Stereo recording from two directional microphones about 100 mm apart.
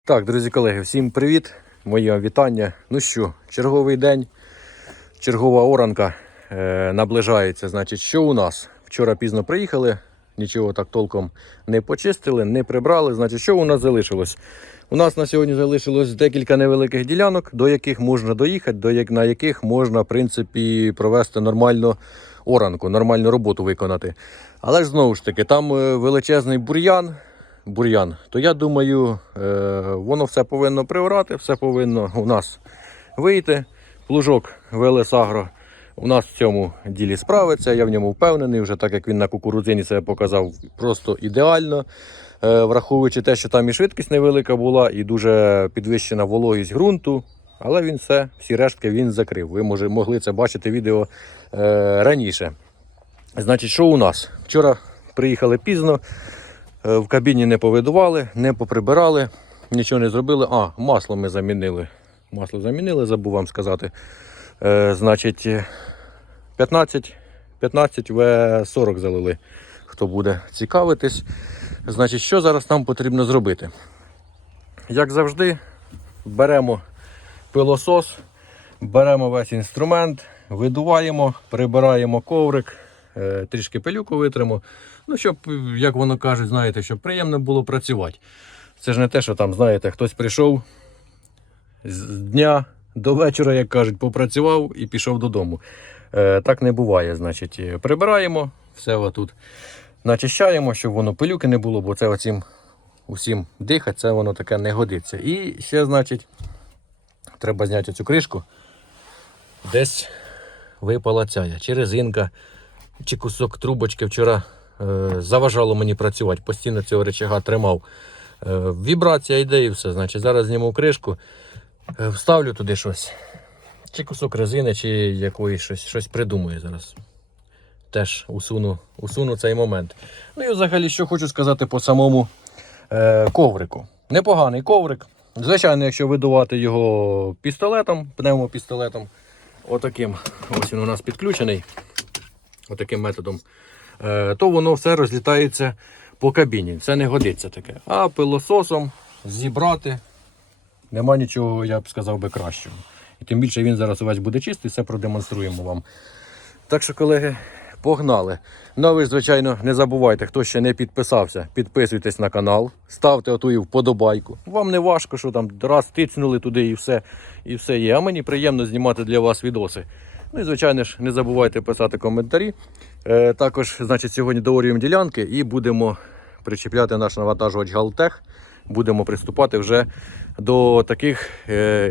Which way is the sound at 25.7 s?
30° right (ahead or behind).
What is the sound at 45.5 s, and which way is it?
Speech, 25° right (ahead or behind).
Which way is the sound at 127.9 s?
60° right (ahead or behind).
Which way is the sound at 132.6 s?
25° right (ahead or behind).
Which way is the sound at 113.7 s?
70° right (ahead or behind).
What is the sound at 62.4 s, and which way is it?
Speech, 10° left (ahead or behind).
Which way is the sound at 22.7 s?
30° right (ahead or behind).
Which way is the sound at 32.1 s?
30° right (ahead or behind).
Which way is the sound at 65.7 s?
45° right (ahead or behind).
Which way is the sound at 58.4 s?
45° right (ahead or behind).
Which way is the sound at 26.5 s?
45° right (ahead or behind).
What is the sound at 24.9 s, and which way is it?
Speech, 50° right (ahead or behind).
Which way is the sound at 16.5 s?
20° right (ahead or behind).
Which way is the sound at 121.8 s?
55° right (ahead or behind).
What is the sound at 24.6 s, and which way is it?
Speech, 30° right (ahead or behind).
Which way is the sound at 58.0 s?
20° right (ahead or behind).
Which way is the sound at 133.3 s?
50° right (ahead or behind).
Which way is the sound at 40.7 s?
50° right (ahead or behind).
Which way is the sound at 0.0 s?
35° right (ahead or behind).